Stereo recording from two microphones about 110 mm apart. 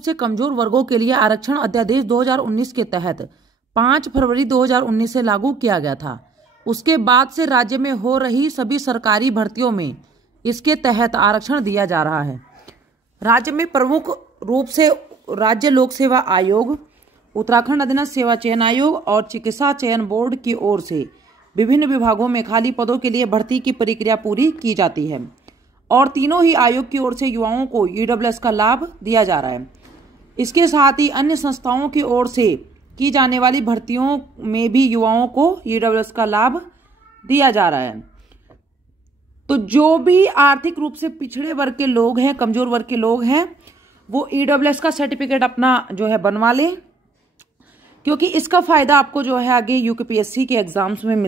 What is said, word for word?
से कमजोर वर्गों के लिए आरक्षण अध्यादेश दो हज़ार उन्नीस के तहत पाँच फरवरी दो हज़ार उन्नीस से लागू किया गया था। उसके बाद से राज्य में हो रही सभी सरकारी भर्तियों में इसके तहत आरक्षण दिया जा रहा है। राज्य में प्रमुख रूप से राज्य लोक सेवा आयोग, उत्तराखंड अधीनस्थ सेवा चयन आयोग और चिकित्सा चयन बोर्ड की ओर से विभिन्न विभागों में खाली पदों के लिए भर्ती की प्रक्रिया पूरी की जाती है और तीनों ही आयोग की ओर से युवाओं को ईडब्ल्यूएस का लाभ दिया जा रहा है। इसके साथ ही अन्य संस्थाओं की ओर से की जाने वाली भर्तियों में भी युवाओं को ईडब्ल्यूएस का लाभ दिया जा रहा है। तो जो भी आर्थिक रूप से पिछड़े वर्ग के लोग हैं, कमजोर वर्ग के लोग हैं, वो ईडब्ल्यूएस का सर्टिफिकेट अपना जो है बनवा लें, क्योंकि इसका फायदा आपको जो है आगे यूपीएससी के एग्जाम्स में मिल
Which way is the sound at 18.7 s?
40° right (ahead or behind).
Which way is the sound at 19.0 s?
30° right (ahead or behind).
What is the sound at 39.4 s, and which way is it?
A woman's voice, 15° right (ahead or behind).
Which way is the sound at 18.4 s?
60° right (ahead or behind).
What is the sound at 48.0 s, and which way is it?
A woman's voice, 20° right (ahead or behind).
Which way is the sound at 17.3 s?
25° right (ahead or behind).